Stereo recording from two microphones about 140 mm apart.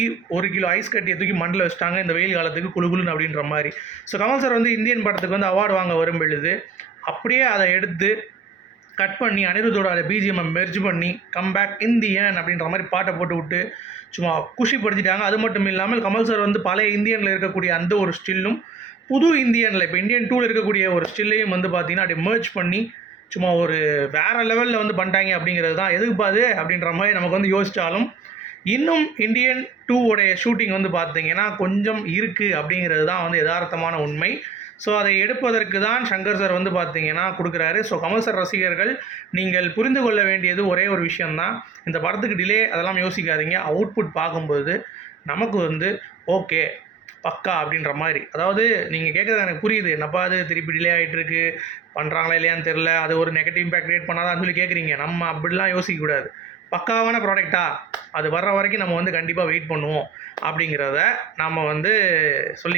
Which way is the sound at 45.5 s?
55° left (ahead or behind).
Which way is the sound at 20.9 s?
50° left (ahead or behind).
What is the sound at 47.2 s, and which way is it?
A man's voice, 50° left (ahead or behind).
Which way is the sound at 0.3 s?
55° left (ahead or behind).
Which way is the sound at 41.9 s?
55° left (ahead or behind).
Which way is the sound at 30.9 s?
55° left (ahead or behind).